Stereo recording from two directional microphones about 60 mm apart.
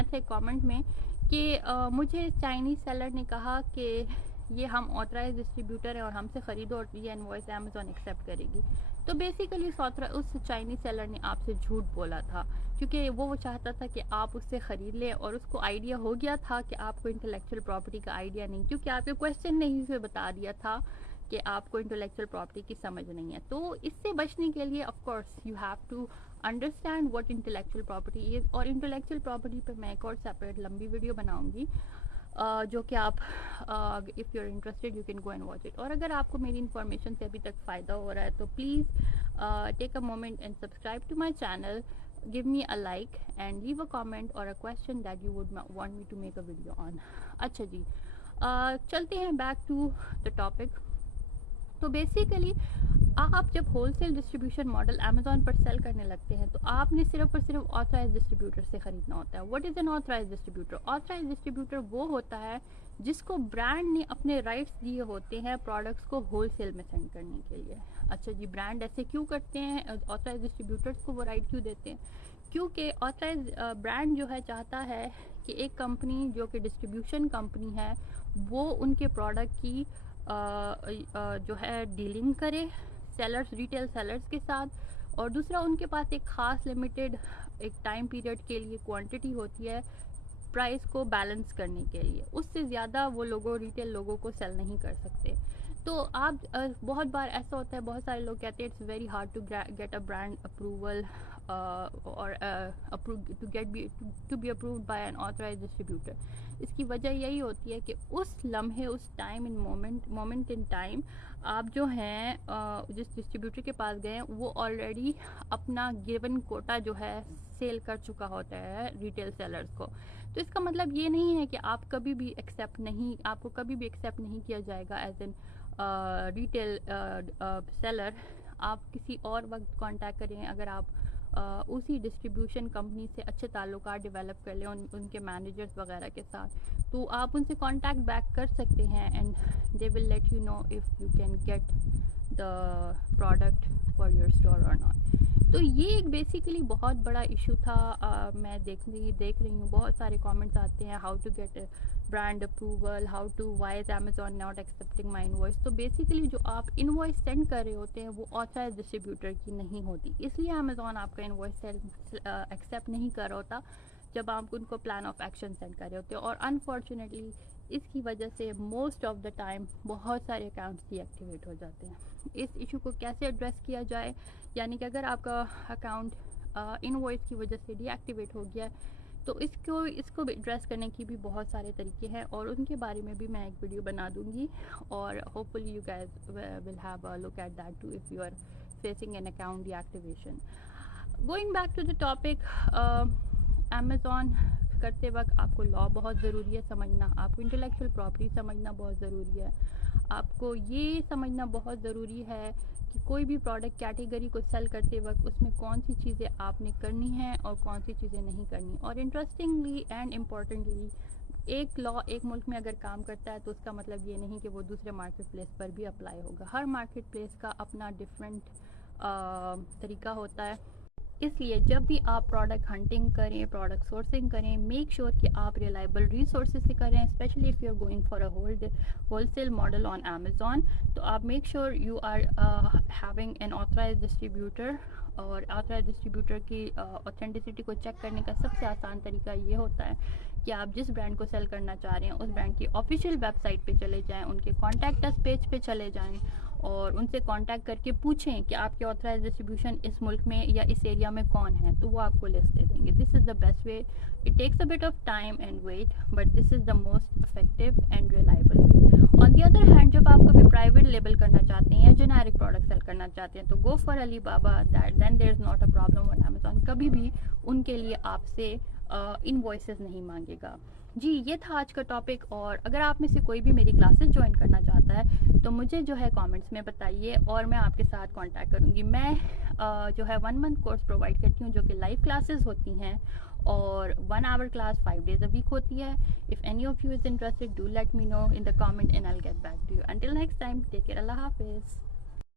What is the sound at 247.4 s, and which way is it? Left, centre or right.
Speech, right.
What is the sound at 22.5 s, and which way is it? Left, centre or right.
Speech, right.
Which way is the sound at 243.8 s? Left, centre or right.
Right.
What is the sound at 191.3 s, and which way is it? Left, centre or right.
Speech, right.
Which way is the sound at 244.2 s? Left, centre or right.
Right.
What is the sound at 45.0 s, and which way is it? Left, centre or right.
A woman's voice, right.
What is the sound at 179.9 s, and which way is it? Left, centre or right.
A woman's voice, right.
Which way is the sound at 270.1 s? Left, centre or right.
Right.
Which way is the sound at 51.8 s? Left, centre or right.
Right.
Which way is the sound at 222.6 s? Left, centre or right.
Right.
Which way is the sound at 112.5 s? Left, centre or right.
Right.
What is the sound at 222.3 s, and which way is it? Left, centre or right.
A woman's voice, right.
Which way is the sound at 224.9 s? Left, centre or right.
Right.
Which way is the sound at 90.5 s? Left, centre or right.
Right.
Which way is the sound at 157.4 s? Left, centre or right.
Right.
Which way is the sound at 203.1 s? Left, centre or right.
Right.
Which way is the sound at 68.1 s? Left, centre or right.
Right.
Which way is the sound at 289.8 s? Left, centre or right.
Right.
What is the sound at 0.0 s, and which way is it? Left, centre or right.
Speech, right.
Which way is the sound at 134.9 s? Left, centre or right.
Right.